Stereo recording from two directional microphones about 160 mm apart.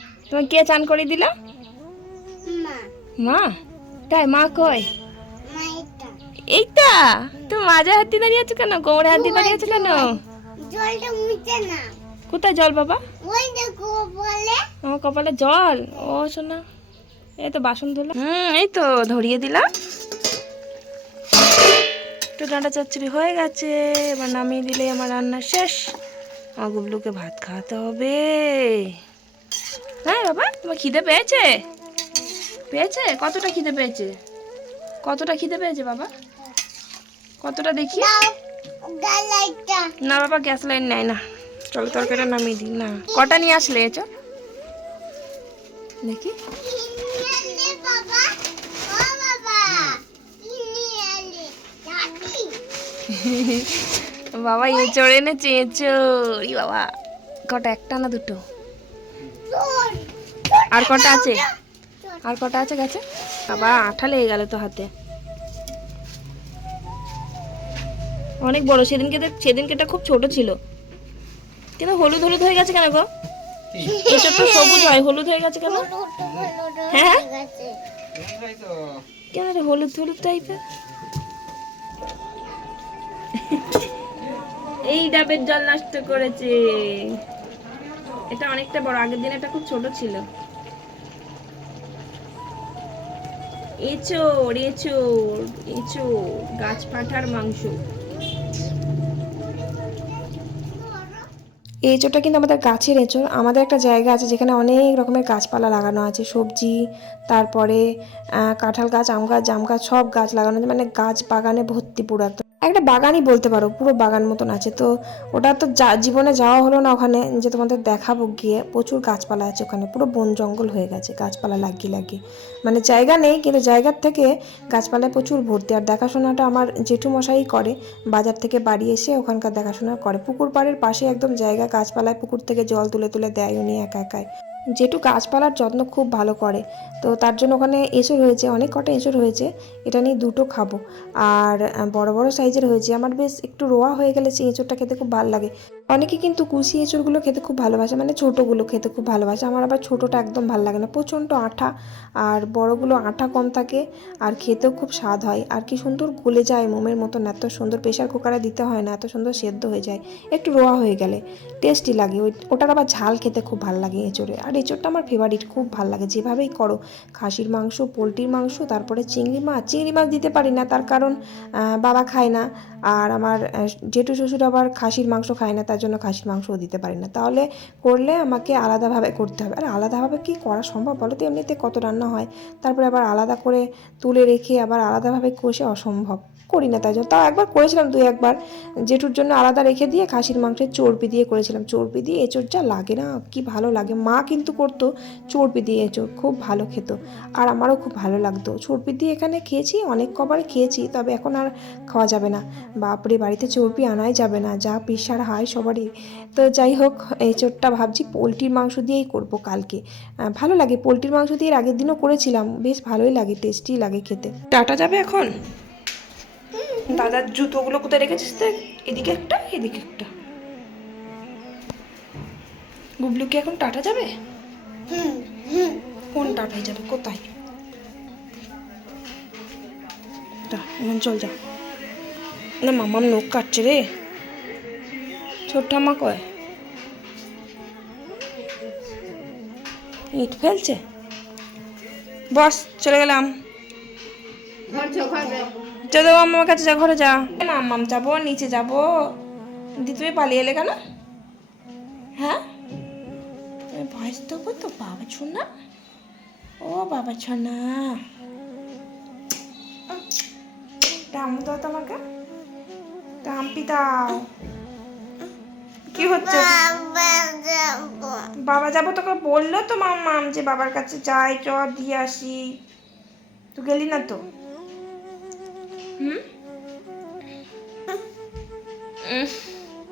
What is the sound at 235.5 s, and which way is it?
Speech, 10° left (ahead or behind).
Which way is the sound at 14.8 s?
45° left (ahead or behind).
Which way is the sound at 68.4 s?
50° left (ahead or behind).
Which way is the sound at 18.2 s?
Centre (ahead or behind).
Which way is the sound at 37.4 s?
20° left (ahead or behind).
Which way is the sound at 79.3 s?
55° left (ahead or behind).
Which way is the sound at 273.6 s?
5° right (ahead or behind).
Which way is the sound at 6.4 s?
35° left (ahead or behind).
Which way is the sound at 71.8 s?
60° left (ahead or behind).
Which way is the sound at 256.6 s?
Centre (ahead or behind).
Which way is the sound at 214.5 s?
35° right (ahead or behind).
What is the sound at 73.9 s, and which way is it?
Speech, 30° right (ahead or behind).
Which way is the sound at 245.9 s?
Centre (ahead or behind).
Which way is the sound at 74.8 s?
35° left (ahead or behind).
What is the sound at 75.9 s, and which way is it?
Speech, 30° right (ahead or behind).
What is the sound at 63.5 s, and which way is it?
Speech, 15° left (ahead or behind).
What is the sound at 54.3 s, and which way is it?
Speech, 10° left (ahead or behind).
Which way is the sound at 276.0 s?
5° left (ahead or behind).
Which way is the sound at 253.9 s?
Centre (ahead or behind).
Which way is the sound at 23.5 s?
5° left (ahead or behind).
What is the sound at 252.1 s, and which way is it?
Speech, centre (ahead or behind).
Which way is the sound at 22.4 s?
Centre (ahead or behind).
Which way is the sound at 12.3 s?
45° left (ahead or behind).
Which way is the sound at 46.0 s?
20° left (ahead or behind).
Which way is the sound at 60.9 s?
15° left (ahead or behind).